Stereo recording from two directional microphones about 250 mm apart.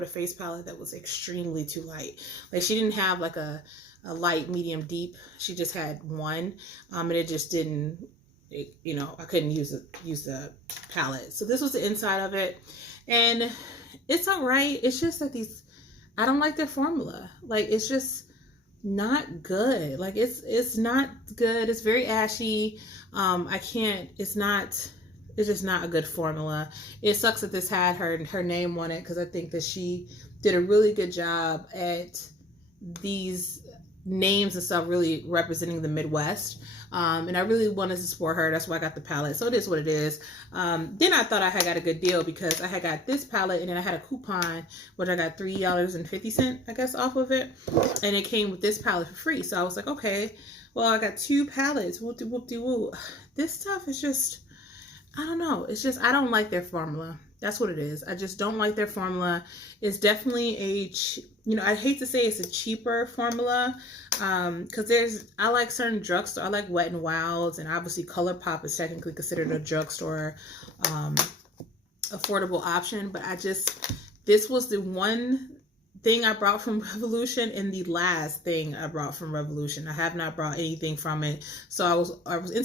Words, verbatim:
a face palette that was extremely too light. Like she didn't have like a, a light, medium, deep. She just had one, um, and it just didn't, it, you know, I couldn't use the, use the palette. So this was the inside of it, and it's all right. It's just that these, I don't like their formula. Like it's just not good. Like it's, it's not good. It's very ashy. Um, I can't, it's not, it's just not a good formula. It sucks that this had her her name on it, because I think that she did a really good job at these names and stuff, really representing the Midwest. Um, and I really wanted to support her. That's why I got the palette. So it is what it is. Um, then I thought I had got a good deal, because I had got this palette and then I had a coupon, which I got three dollars and fifty cents, I guess, off of it. And it came with this palette for free. So I was like, okay, well, I got two palettes. Whoop-de-whoop-de-whoop. This stuff is just, I don't know. It's just, I don't like their formula. That's what it is. I just don't like their formula. It's definitely a, you know, I hate to say it's a cheaper formula, um, because there's, I like certain drugstore. I like Wet n Wilds, and obviously ColourPop is technically considered a drugstore um, affordable option. But I just, this was the one thing I brought from Revolution and the last thing I brought from Revolution. I have not brought anything from it. So I was, I was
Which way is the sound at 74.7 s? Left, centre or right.
Centre.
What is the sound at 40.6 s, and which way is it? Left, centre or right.
Speech, left.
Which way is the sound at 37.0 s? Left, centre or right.
Left.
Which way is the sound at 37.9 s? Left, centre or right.
Centre.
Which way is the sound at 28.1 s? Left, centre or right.
Left.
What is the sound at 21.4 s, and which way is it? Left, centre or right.
Speech, left.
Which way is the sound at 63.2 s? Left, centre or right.
Centre.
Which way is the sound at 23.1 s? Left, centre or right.
Centre.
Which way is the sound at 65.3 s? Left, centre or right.
Centre.